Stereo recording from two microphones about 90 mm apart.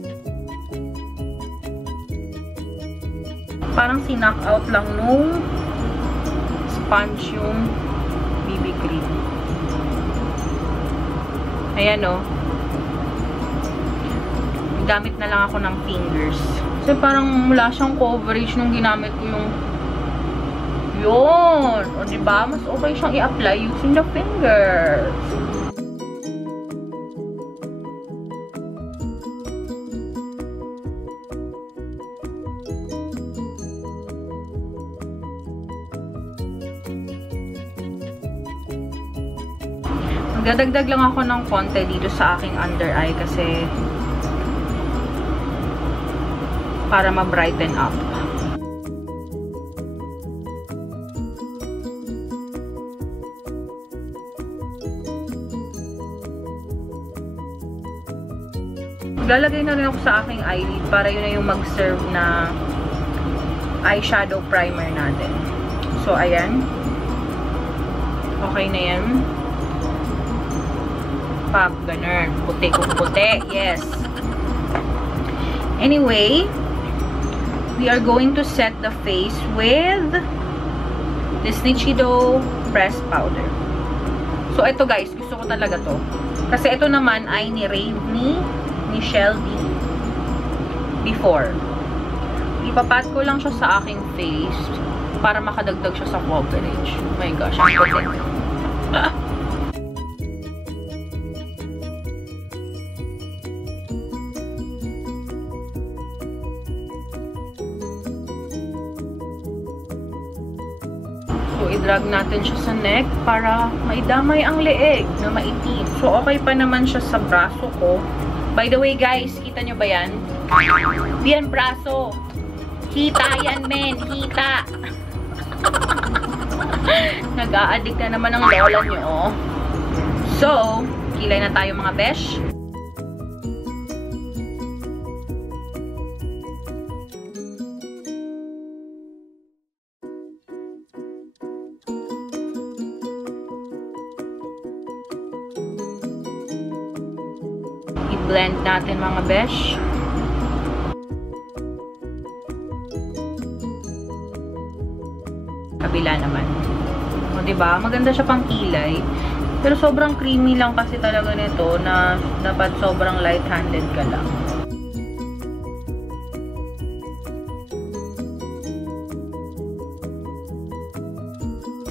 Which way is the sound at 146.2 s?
Centre (ahead or behind).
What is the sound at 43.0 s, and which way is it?
Music, centre (ahead or behind).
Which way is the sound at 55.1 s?
5° right (ahead or behind).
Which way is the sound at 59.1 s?
Centre (ahead or behind).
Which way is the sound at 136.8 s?
5° right (ahead or behind).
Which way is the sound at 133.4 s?
5° right (ahead or behind).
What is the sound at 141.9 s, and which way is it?
Music, 5° right (ahead or behind).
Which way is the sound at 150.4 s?
5° right (ahead or behind).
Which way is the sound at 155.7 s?
Centre (ahead or behind).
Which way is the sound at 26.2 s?
Centre (ahead or behind).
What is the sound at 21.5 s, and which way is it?
Speech, centre (ahead or behind).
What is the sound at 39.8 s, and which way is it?
Speech, centre (ahead or behind).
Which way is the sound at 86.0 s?
5° right (ahead or behind).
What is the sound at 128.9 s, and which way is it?
Vehicle, centre (ahead or behind).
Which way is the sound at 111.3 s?
Centre (ahead or behind).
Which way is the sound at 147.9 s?
5° right (ahead or behind).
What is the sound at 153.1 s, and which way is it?
Music, 5° right (ahead or behind).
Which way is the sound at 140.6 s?
20° left (ahead or behind).